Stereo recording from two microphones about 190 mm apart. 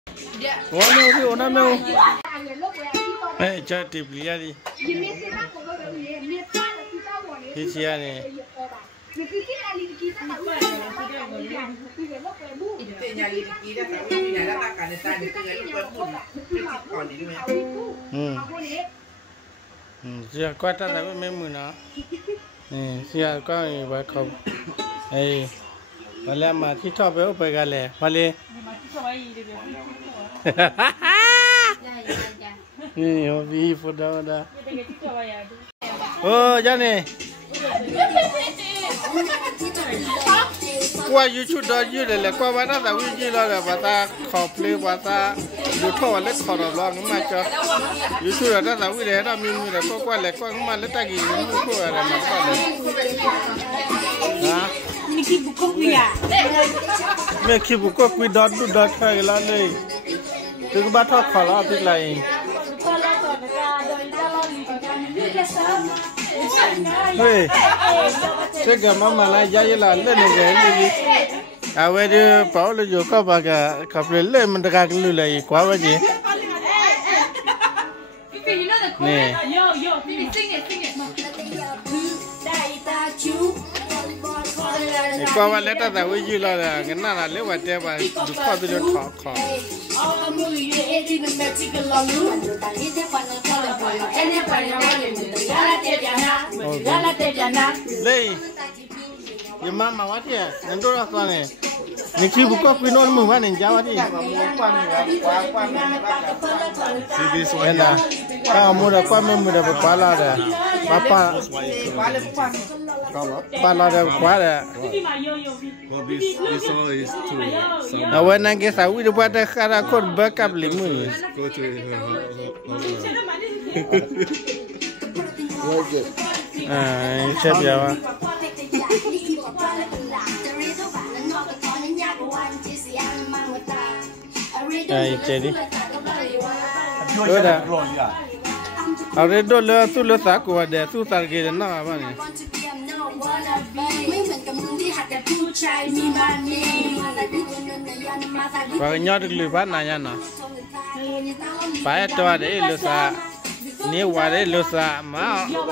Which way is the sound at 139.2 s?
5° left (ahead or behind).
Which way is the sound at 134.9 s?
Centre (ahead or behind).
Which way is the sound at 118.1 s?
5° right (ahead or behind).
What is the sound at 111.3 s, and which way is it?
Speech, 30° right (ahead or behind).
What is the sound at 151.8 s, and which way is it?
Speech, centre (ahead or behind).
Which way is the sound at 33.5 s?
25° left (ahead or behind).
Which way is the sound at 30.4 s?
10° right (ahead or behind).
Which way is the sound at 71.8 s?
Centre (ahead or behind).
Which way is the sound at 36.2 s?
10° right (ahead or behind).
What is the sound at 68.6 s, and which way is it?
Speech, 30° left (ahead or behind).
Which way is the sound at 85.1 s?
Centre (ahead or behind).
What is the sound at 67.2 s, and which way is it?
Speech, 15° left (ahead or behind).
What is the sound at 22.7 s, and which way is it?
A man's voice, 20° left (ahead or behind).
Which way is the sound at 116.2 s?
90° right.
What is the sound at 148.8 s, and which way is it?
Speech, 10° left (ahead or behind).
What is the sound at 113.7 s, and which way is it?
Speech, 20° left (ahead or behind).